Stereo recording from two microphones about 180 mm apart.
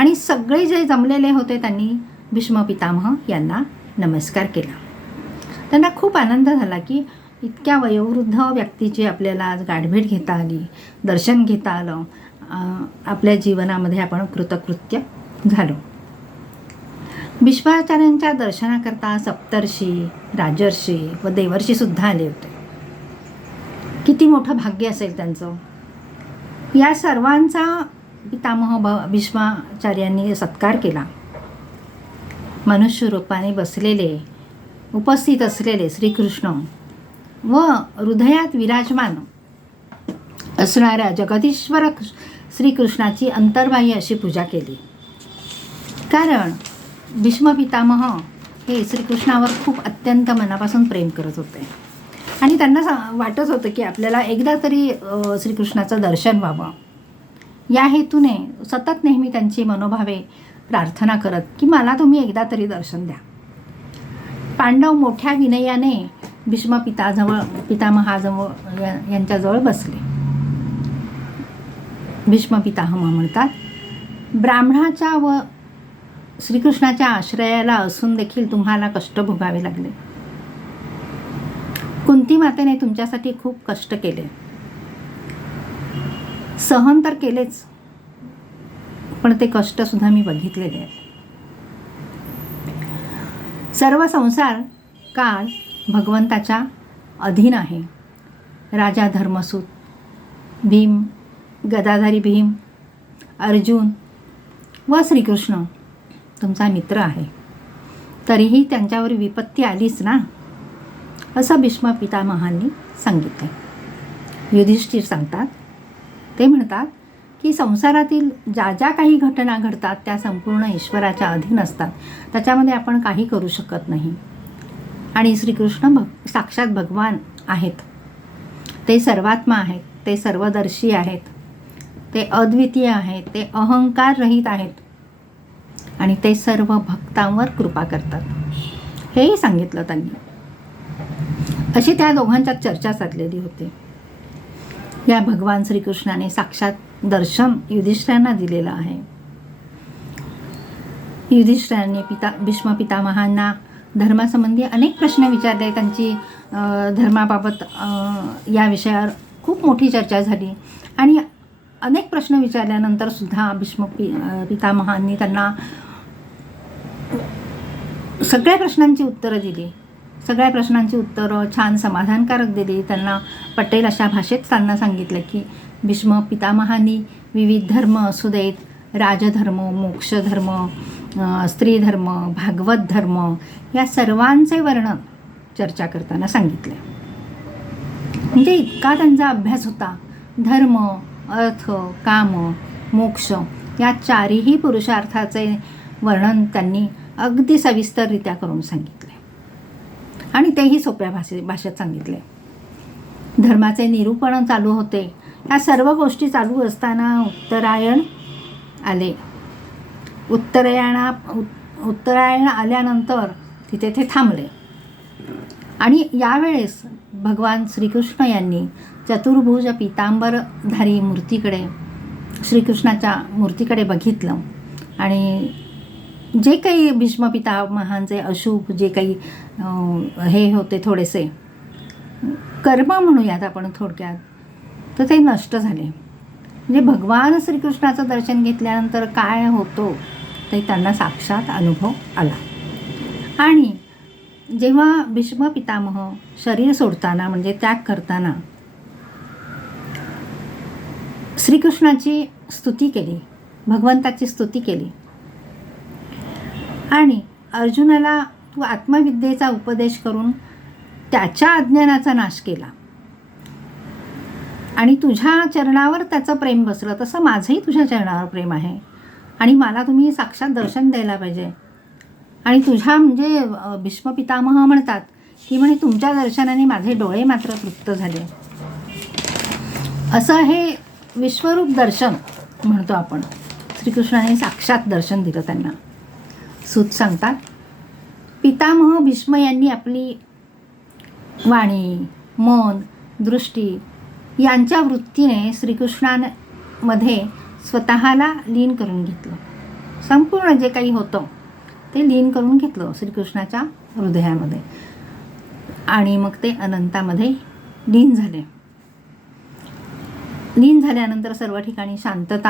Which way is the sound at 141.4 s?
10° right (ahead or behind).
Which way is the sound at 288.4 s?
10° right (ahead or behind).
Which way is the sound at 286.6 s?
15° right (ahead or behind).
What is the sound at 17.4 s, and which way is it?
Speech, centre (ahead or behind).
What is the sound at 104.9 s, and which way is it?
A woman's voice, 10° right (ahead or behind).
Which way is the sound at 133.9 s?
5° right (ahead or behind).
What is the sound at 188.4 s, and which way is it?
A woman's voice, 5° right (ahead or behind).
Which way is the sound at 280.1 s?
5° right (ahead or behind).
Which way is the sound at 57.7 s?
Centre (ahead or behind).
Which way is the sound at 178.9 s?
10° right (ahead or behind).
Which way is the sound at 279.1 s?
50° right (ahead or behind).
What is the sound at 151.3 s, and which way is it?
A woman's voice, 10° right (ahead or behind).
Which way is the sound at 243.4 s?
10° right (ahead or behind).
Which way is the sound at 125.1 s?
5° right (ahead or behind).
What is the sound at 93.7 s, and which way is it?
A woman's voice, 10° right (ahead or behind).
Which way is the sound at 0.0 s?
Centre (ahead or behind).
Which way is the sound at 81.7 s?
10° right (ahead or behind).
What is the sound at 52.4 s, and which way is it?
Speech, centre (ahead or behind).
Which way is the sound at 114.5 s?
10° right (ahead or behind).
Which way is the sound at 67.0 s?
10° right (ahead or behind).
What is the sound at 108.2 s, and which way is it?
A woman's voice, 5° right (ahead or behind).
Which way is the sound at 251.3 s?
10° right (ahead or behind).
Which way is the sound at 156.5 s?
5° right (ahead or behind).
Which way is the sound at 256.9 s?
10° right (ahead or behind).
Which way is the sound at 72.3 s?
5° right (ahead or behind).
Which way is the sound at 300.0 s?
5° right (ahead or behind).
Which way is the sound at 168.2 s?
10° right (ahead or behind).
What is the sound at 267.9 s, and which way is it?
A woman's voice, 5° right (ahead or behind).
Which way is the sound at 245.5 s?
5° right (ahead or behind).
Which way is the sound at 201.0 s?
5° right (ahead or behind).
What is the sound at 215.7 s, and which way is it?
A woman's voice, 5° right (ahead or behind).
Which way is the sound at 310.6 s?
5° right (ahead or behind).